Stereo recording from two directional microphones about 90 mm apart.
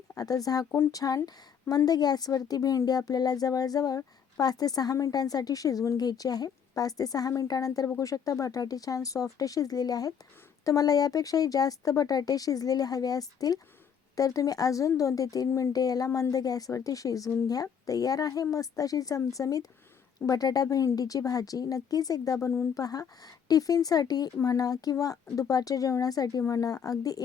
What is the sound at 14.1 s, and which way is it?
Speech, 40° left (ahead or behind).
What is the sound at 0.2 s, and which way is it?
Speech, 40° left (ahead or behind).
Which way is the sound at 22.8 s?
45° left (ahead or behind).